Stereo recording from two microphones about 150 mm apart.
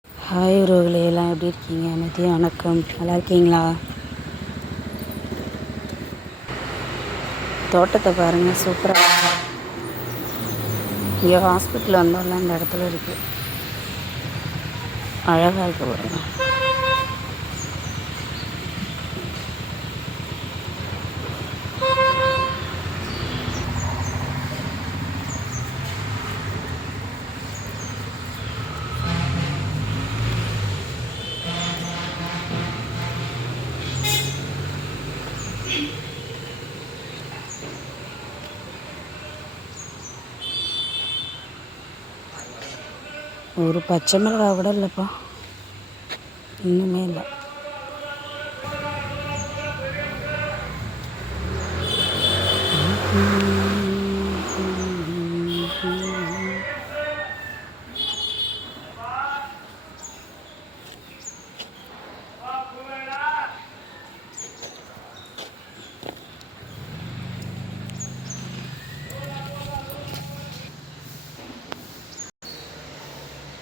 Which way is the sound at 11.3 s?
15° left (ahead or behind).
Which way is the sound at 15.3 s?
5° left (ahead or behind).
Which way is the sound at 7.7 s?
5° left (ahead or behind).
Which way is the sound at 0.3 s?
25° left (ahead or behind).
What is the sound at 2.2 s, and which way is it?
Speech, 15° left (ahead or behind).